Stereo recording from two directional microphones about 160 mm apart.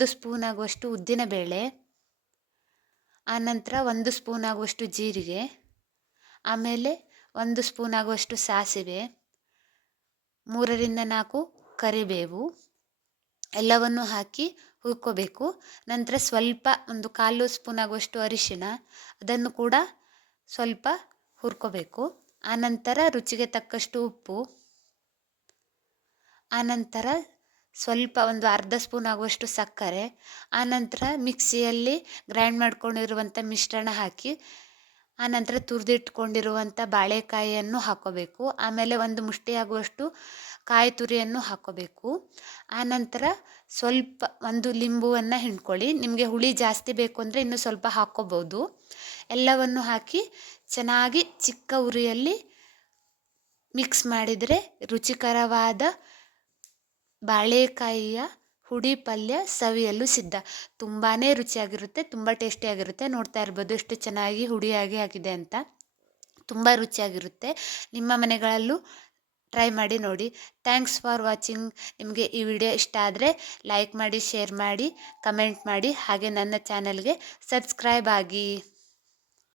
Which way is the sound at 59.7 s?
20° right (ahead or behind).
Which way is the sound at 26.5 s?
20° right (ahead or behind).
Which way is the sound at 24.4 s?
10° right (ahead or behind).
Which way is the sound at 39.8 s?
15° right (ahead or behind).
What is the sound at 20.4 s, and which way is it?
Speech, 20° right (ahead or behind).